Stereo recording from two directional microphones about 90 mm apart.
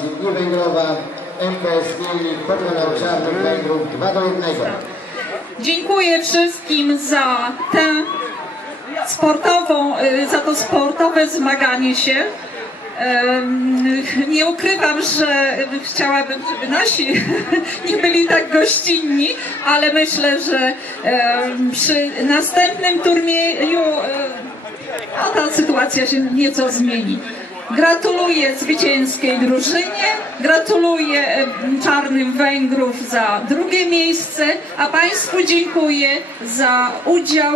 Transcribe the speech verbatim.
Węgrowa, M P S Chmielnik, pokonał Czarnych Węgrów dwa do jednego. Dziękuję wszystkim za tę sportową, za to sportowe zmaganie się. Nie ukrywam, że chciałabym, żeby nasi nie byli tak gościnni, ale myślę, że przy następnym turnieju a ta sytuacja się nieco zmieni. Gratuluję zwycięskiej drużynie, gratuluję Czarnym Węgrów za drugie miejsce, a Państwu dziękuję za udział.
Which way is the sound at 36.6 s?
30° right (ahead or behind).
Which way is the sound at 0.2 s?
25° left (ahead or behind).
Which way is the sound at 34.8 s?
15° right (ahead or behind).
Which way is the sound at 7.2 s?
5° left (ahead or behind).